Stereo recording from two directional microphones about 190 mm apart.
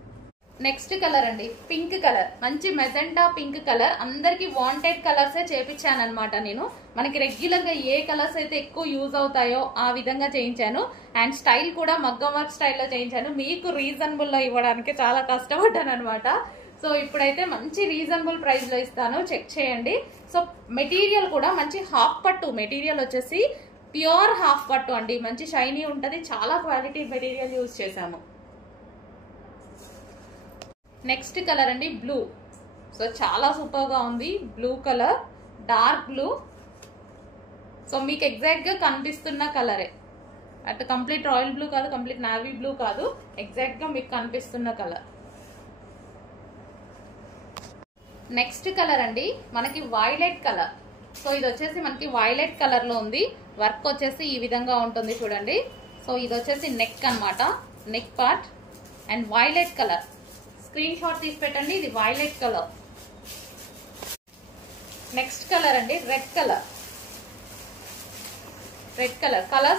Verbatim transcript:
Next colour అండి pink colour, మంచి magenta pink colour. అందరికి వాంటెడ్ కలర్సే చేపించాను అనమాట నేను. మనకి రెగ్యులర్ గా ఏ కలర్స్ అయితే ఎక్కువ యూజ్ అవుతాయో ఆ విధంగా చేయించాను. అండ్ స్టైల్ కూడా మగ్గం వర్క్ స్టైల్లో చేయించాను. మీకు రీజనబుల్ లో ఇవ్వడానికి చాలా కష్టపడ్డాను అనమాట. సో ఇప్పుడైతే మంచి రీజనబుల్ ప్రైస్ లో ఇస్తాను, చెక్ చేయండి. సో మెటీరియల్ కూడా మంచి హాఫ్ పట్టు మెటీరియల్ వచ్చేసి ప్యూర్ హాఫ్ పట్టు అండి. మంచి షైనీ ఉంటది, చాలా క్వాలిటీ మెటీరియల్ యూజ్ చేసాము. నెక్స్ట్ కలర్ అండి బ్లూ. సో చాలా సూపర్ గా ఉంది blue colour, dark blue. So మీకు ఎగ్జాక్ట్ గా కనిపిస్తున్న కలరే, అటు కంప్లీట్ రాయల్ బ్లూ కాదు, కంప్లీట్ నావీ బ్లూ కాదు, ఎగ్జాక్ట్ గా మీకు కనిపిస్తున్న కలర్. నెక్స్ట్ కలర్ అండి మనకి వైలెట్ కలర్. సో ఇది వచ్చేసి మనకి వైలెట్ కలర్ లో ఉంది. వర్క్ వచ్చేసి ఈ విధంగా ఉంటుంది చూడండి. సో ఇది వచ్చేసి నెక్ అన్నమాట, neck part. And violet colour, screen shot తీసి పెట్టండి, ఇది వైలెట్ కలర్. నెక్స్ట్ కలర్ అండి red colour. Red colour colours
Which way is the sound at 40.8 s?
20° left (ahead or behind).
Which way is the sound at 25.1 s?
20° left (ahead or behind).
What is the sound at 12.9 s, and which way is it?
A woman's voice, 50° left (ahead or behind).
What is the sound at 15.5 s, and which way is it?
A woman's voice, 20° left (ahead or behind).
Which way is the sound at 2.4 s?
20° left (ahead or behind).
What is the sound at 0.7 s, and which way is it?
A woman's voice, 20° left (ahead or behind).